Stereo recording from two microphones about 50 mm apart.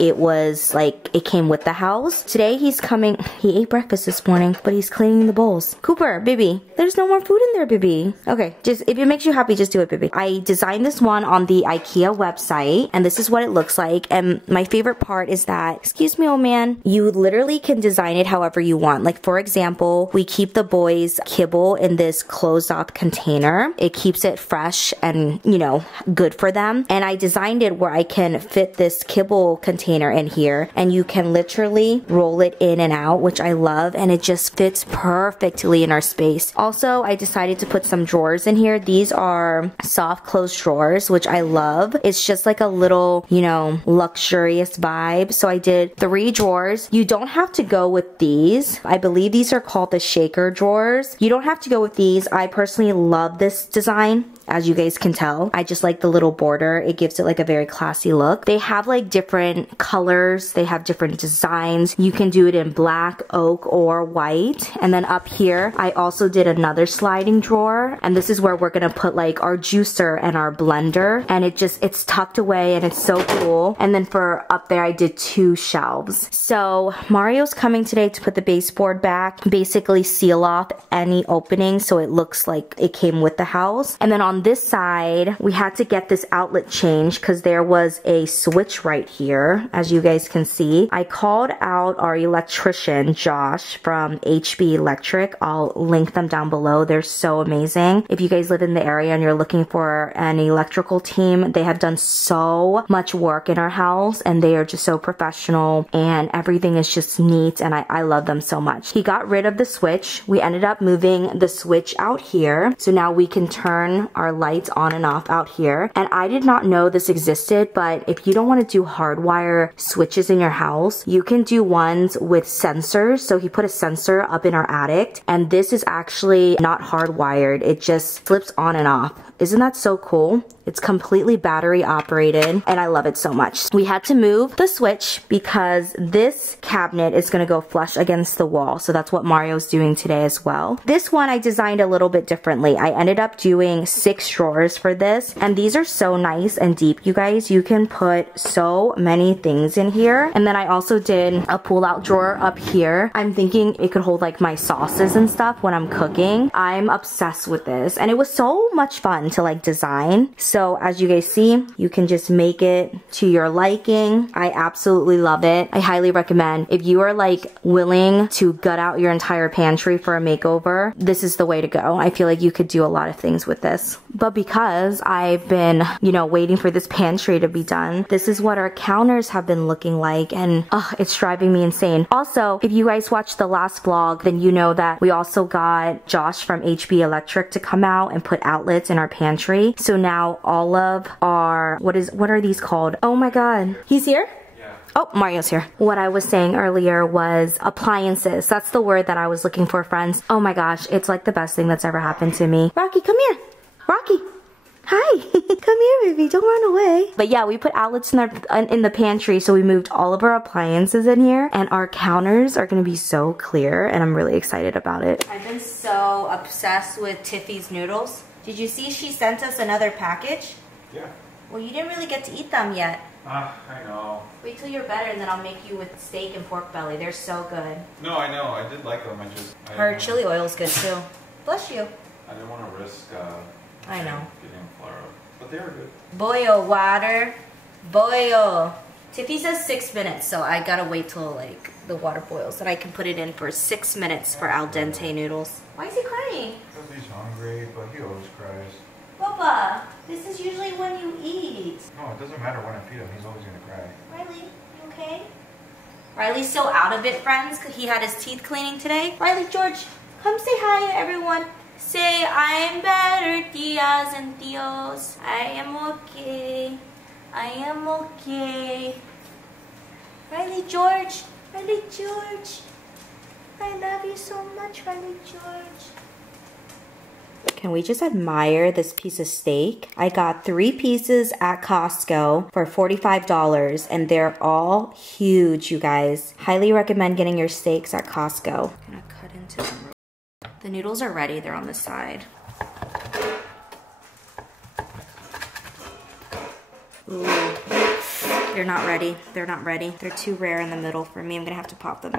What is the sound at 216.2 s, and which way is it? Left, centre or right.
A woman's voice, centre.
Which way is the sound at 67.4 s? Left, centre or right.
Left.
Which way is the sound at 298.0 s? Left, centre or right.
Centre.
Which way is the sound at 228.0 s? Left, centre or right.
Centre.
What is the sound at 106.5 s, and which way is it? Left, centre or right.
Speech, right.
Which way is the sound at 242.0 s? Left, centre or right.
Right.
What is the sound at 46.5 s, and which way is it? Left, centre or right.
A woman's voice, centre.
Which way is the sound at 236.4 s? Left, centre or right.
Right.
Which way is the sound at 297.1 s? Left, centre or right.
Right.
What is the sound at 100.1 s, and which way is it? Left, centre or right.
Speech, centre.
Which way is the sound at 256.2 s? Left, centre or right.
Right.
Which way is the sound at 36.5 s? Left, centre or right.
Centre.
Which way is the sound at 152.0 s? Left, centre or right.
Centre.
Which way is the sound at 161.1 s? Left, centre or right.
Right.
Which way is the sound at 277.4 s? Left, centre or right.
Centre.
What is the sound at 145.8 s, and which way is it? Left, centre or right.
A woman's voice, centre.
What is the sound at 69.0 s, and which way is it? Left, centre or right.
Speech, centre.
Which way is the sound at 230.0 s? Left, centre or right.
Right.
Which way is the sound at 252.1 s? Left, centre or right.
Centre.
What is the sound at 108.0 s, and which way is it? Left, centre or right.
Speech, centre.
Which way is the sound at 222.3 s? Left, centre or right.
Right.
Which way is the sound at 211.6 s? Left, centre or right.
Centre.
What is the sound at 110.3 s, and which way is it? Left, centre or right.
Speech, centre.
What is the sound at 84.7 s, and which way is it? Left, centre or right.
A woman's voice, centre.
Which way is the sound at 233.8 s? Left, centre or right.
Right.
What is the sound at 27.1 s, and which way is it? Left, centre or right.
A woman's voice, centre.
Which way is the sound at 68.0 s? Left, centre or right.
Centre.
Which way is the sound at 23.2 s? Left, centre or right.
Centre.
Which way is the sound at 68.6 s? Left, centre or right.
Left.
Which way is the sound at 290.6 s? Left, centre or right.
Centre.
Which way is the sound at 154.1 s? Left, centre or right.
Centre.